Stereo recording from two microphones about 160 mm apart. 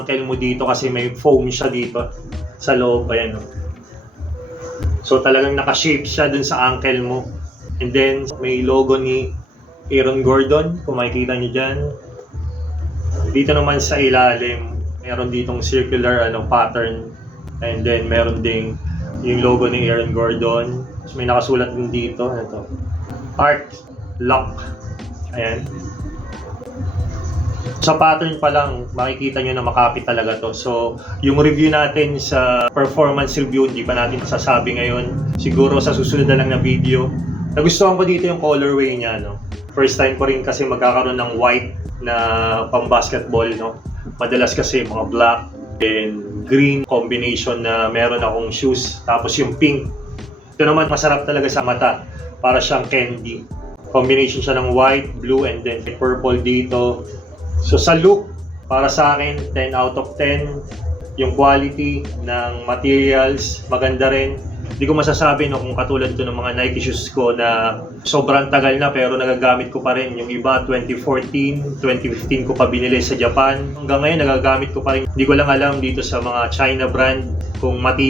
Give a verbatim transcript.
uncle mo dito kasi may foam siya dito sa loob. Ayan, no? So talagang naka-shape siya dun sa ankle mo. And then may logo ni Aaron Gordon, kung makikita niyo dyan. Dito naman sa ilalim, meron ditong circular ano pattern. And then meron ding yung logo ni Aaron Gordon. So, may nakasulat din dito. Ito. Art Lock. Ayan. Sa pattern pa lang, makikita nyo na makapit talaga to. So, yung review natin sa performance review, hindi pa natin sasabi ngayon. Siguro sa susunod na lang na video. Nagustuhan ko dito yung colorway niya, no? First time ko rin kasi magkakaroon ng white na pang-basketball, no? Madalas kasi mga black and green combination na meron akong shoes. Tapos yung pink. Ito naman masarap talaga sa mata. Para siyang candy. Combination siya ng white, blue, and then purple dito. So sa look, para sa akin, ten out of ten. Yung quality ng materials, maganda rin. Hindi ko masasabi no, kung katulad ito ng mga Nike shoes ko na sobrang tagal na pero nagagamit ko pa rin. Yung iba, twenty fourteen, twenty fifteen ko pa binili sa Japan. Hanggang ngayon, nagagamit ko pa rin. Hindi ko lang alam dito sa mga China brand kung matibay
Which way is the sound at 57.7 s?
15° right (ahead or behind).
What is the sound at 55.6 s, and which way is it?
Speech, 15° right (ahead or behind).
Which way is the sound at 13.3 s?
15° right (ahead or behind).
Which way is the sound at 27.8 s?
15° right (ahead or behind).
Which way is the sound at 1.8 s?
Centre (ahead or behind).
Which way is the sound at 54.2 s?
10° right (ahead or behind).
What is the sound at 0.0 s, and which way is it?
A man's voice, 15° right (ahead or behind).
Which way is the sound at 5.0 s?
15° right (ahead or behind).